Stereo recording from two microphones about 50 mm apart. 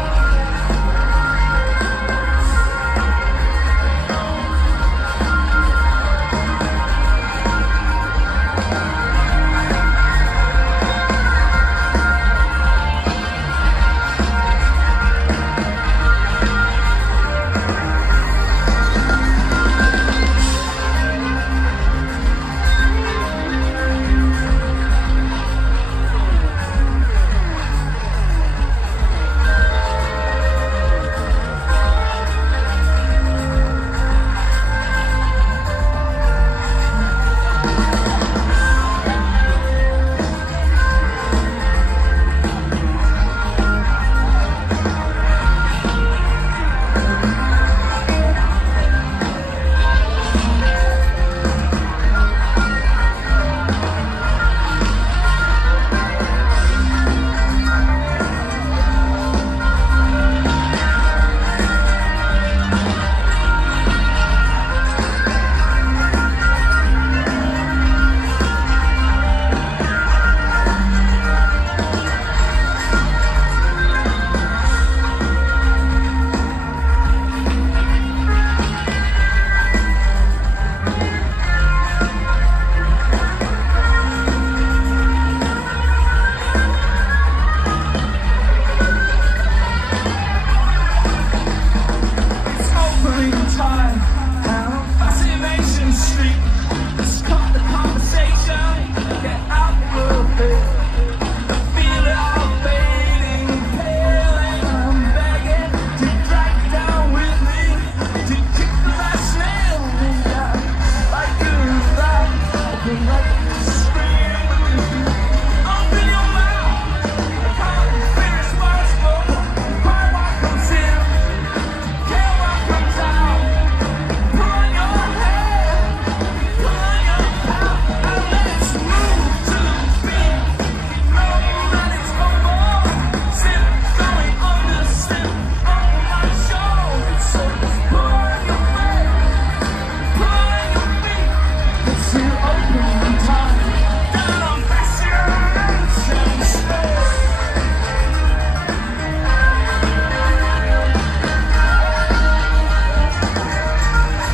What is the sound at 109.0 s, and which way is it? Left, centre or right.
Music, centre.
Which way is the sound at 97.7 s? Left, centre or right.
Right.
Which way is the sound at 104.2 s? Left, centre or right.
Right.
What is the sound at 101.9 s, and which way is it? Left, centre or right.
Music, centre.